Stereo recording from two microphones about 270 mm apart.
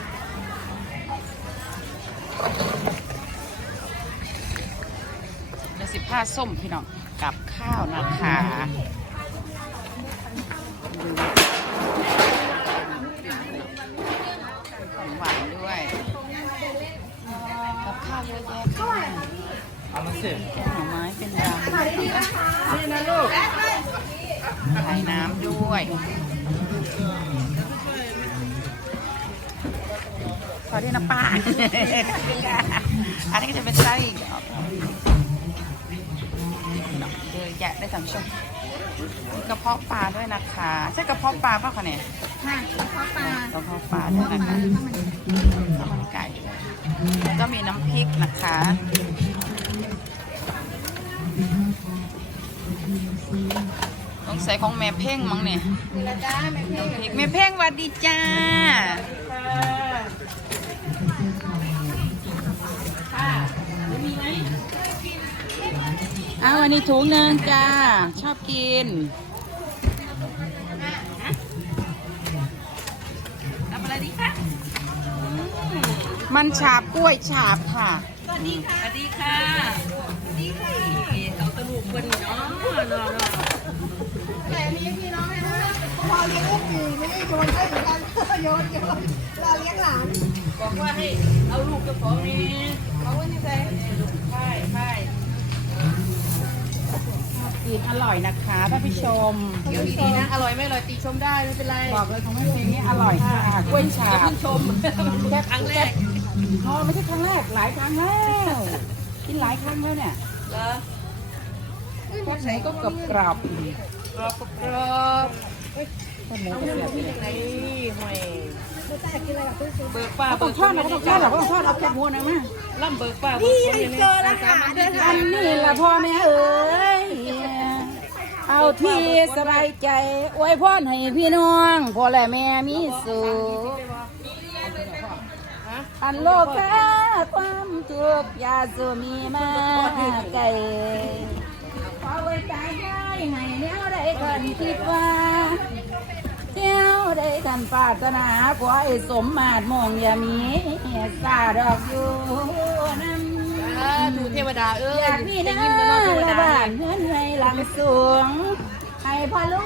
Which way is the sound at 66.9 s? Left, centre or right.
Right.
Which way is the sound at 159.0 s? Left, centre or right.
Right.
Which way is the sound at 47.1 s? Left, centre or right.
Centre.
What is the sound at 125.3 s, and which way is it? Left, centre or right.
Speech, right.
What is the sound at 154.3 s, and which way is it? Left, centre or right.
A woman's voice, centre.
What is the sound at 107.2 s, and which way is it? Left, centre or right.
Speech, right.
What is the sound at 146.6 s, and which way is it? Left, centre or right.
Speech, centre.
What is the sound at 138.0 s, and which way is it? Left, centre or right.
Speech, right.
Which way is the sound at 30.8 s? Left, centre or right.
Centre.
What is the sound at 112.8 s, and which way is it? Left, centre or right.
Speech, centre.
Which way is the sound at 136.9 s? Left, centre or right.
Right.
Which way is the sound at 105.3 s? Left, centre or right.
Centre.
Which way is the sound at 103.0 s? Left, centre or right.
Right.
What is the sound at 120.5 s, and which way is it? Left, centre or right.
Speech, right.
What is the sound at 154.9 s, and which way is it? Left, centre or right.
A woman's voice, centre.